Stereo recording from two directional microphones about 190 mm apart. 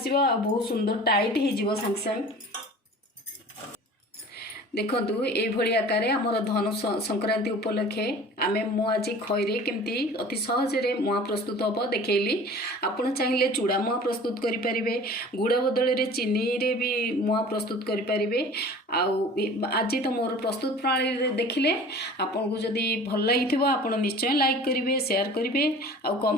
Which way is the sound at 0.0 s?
55° left (ahead or behind).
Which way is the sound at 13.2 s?
55° left (ahead or behind).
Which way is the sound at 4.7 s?
60° left (ahead or behind).